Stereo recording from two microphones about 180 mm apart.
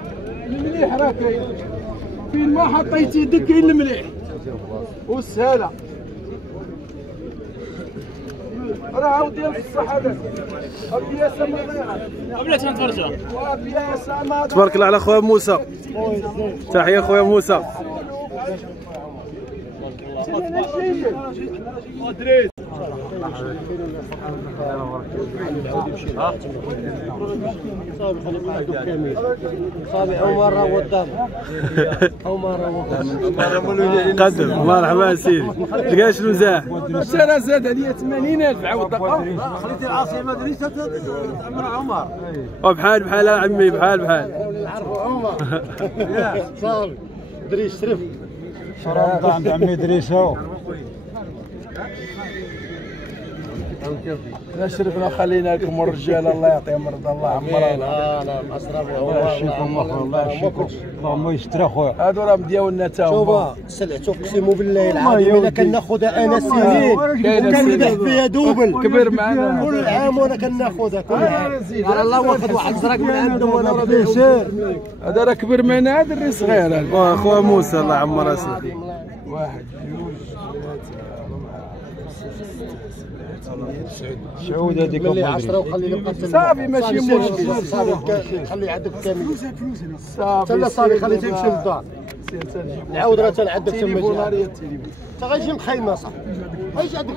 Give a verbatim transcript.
المليح راه كاين فين ما حطيتي يدك كاين المليح والسهاله راه عاود ديال الصح هذاك البياسه ما بلاتي نتفرجها البياسه تبارك الله على خويا موسى تحيه خويا موسى ادريس صابي عمر قدام عمر قدم مرحبا سيدي لقى شنو زاح السنه زاد عليا ثمانين ألف عاود خليتي العاصمه دريسه تعمر عمر وبحال بحال عمي بحال بحال عرفوا عمر صافي دريس شرف شرف عند عمي دريس هو لا شرفنا خلينا لكم الرجال الله يعطيهم رضا الله عمرنا لا لا الاسرار الله يشفيكم الله يشفيكم اللهم يستر اخويا هادو راه ديالنا تا هما شوف سلعتو اقسم بالله العظيم الا كناخذها انا سنين وكنذبح فيها دوبل كبر معنا كل عام وانا كناخذها كل عام على الله واخذ واحد زرق من عندهم وانا راه بيسير هذا راه كبر معنا هذا الري صغير هذا اخويا موسى الله يعمر راسك واحد جوج شعود هذيك عشرة وخلي نبقى صافي ماشي مشكل صافي خلي عندك كامل صافي صافي خلي تمشي للدار نعاود راه تنعدك تما انت غتجي مخيمه صاحبي غيجي عندك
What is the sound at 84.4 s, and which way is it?
A man's voice, 40° left (ahead or behind).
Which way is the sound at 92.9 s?
25° left (ahead or behind).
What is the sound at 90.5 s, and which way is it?
A man's voice, 25° left (ahead or behind).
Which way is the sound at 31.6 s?
5° left (ahead or behind).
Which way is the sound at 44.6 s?
20° left (ahead or behind).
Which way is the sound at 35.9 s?
10° left (ahead or behind).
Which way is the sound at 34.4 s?
15° left (ahead or behind).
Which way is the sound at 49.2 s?
40° left (ahead or behind).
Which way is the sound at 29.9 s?
30° left (ahead or behind).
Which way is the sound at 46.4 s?
25° left (ahead or behind).